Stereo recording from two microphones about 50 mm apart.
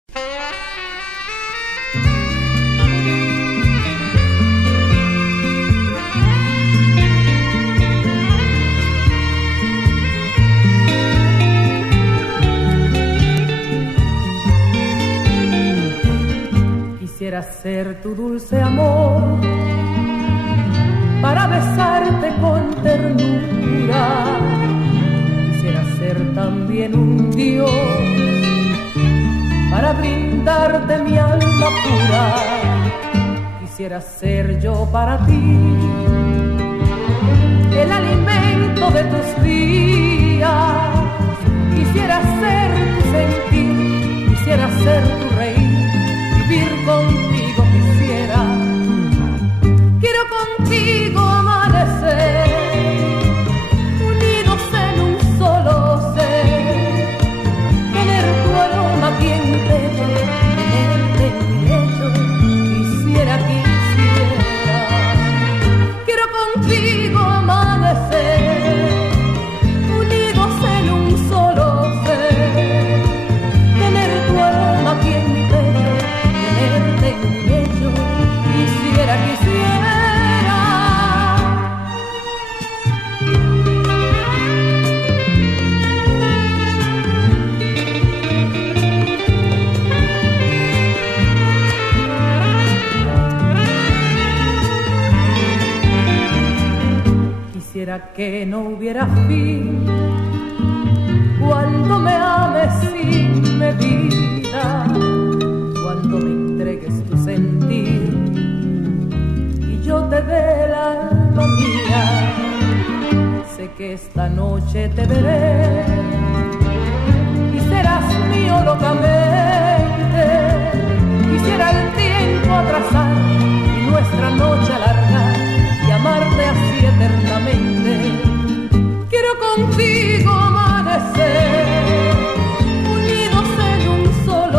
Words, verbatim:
Quisiera ser tu dulce amor para besarte con ternura. Quisiera ser también un Dios para brindarte mi alma pura. Quisiera ser yo para ti el alimento de tus días. Quisiera ser tu sentir, quisiera ser tu reír, vivir contigo quisiera. Quiero contigo amanecer, unidos en un solo ser, tener tu aroma aquí en mi pecho, tenerte en mi lecho, quisiera, quisiera. Quiero contigo amanecer, unidos en un solo ser, tener tu aroma aquí en mi pecho, tenerte en mi lecho, quisiera, quisiera. Quisiera que no hubiera fin cuando me ames sin medida, cuando me entregues tu sentir y yo te dé el alma mía. Sé que esta noche te veré y serás mío locamente. Quisiera el tiempo atrasar y nuestra noche alargar y amarte así eternamente. Quiero contigo amanecer, unidos en un solo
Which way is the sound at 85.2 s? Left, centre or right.
Left.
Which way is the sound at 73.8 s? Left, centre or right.
Left.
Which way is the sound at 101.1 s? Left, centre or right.
Left.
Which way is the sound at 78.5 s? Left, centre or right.
Left.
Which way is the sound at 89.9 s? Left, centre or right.
Left.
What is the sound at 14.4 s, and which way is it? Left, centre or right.
Music, centre.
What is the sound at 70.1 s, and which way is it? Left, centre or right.
Music, left.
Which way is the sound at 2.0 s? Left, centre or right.
Left.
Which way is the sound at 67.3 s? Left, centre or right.
Left.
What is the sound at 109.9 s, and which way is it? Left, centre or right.
Music, left.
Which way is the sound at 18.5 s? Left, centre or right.
Left.